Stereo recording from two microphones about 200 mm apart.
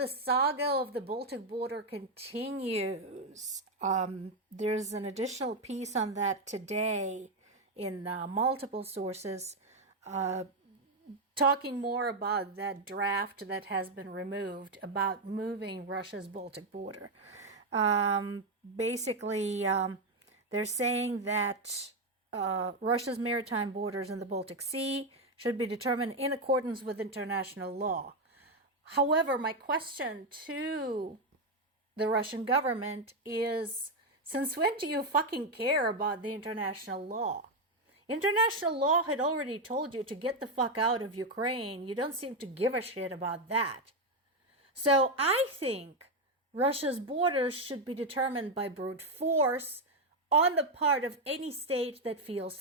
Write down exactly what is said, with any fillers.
The saga of the Baltic border continues. Um, there's an additional piece on that today in uh, multiple sources, uh, talking more about that draft that has been removed about moving Russia's Baltic border. Um, basically, um, they're saying that uh, Russia's maritime borders in the Baltic Sea should be determined in accordance with international law. However, my question to the Russian government is, since when do you fucking care about the international law? International law had already told you to get the fuck out of Ukraine. You don't seem to give a shit about that. So I think Russia's borders should be determined by brute force on the part of any state that feels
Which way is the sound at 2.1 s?
30° right (ahead or behind).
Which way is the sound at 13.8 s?
60° right (ahead or behind).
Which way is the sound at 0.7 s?
50° right (ahead or behind).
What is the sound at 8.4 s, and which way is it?
Speech, 30° right (ahead or behind).